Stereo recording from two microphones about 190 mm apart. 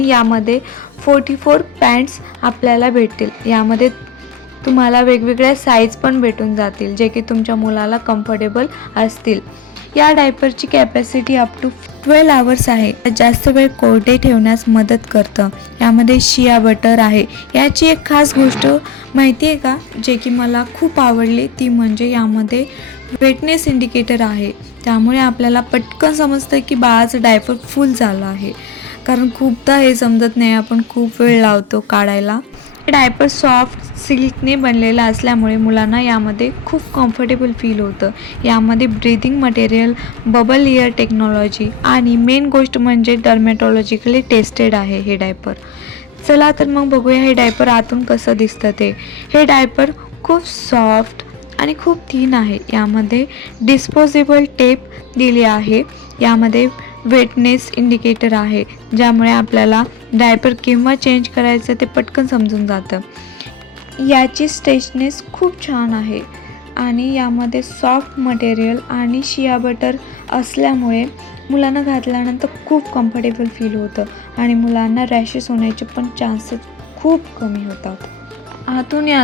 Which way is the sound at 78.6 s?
50° left (ahead or behind).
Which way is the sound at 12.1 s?
55° left (ahead or behind).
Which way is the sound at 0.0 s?
45° left (ahead or behind).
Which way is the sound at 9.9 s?
55° left (ahead or behind).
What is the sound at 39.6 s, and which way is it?
Speech, 65° left (ahead or behind).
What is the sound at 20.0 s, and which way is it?
A woman's voice, 65° left (ahead or behind).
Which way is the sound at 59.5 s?
65° left (ahead or behind).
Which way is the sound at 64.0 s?
40° left (ahead or behind).